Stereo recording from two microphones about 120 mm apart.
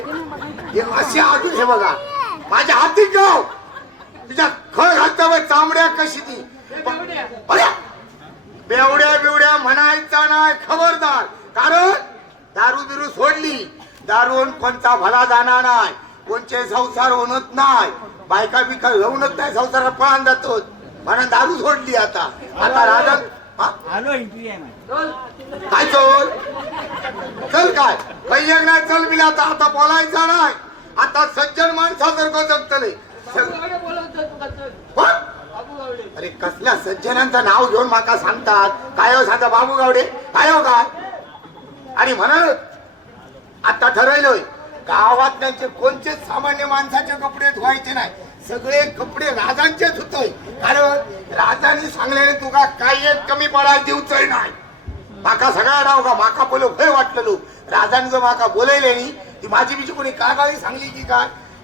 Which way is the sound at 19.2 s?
30° right (ahead or behind).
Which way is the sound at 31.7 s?
30° right (ahead or behind).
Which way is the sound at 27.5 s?
30° right (ahead or behind).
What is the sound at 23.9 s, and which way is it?
Speech, 65° right (ahead or behind).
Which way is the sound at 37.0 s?
30° right (ahead or behind).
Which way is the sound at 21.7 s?
30° right (ahead or behind).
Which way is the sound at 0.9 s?
40° right (ahead or behind).